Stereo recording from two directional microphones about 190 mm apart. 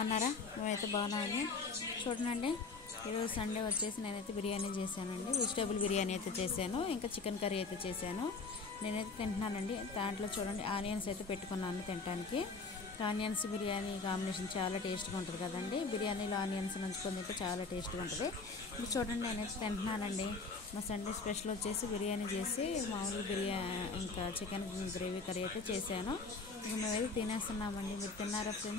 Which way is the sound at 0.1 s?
40° left (ahead or behind).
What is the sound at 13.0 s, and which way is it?
A woman's voice, 25° left (ahead or behind).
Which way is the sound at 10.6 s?
30° left (ahead or behind).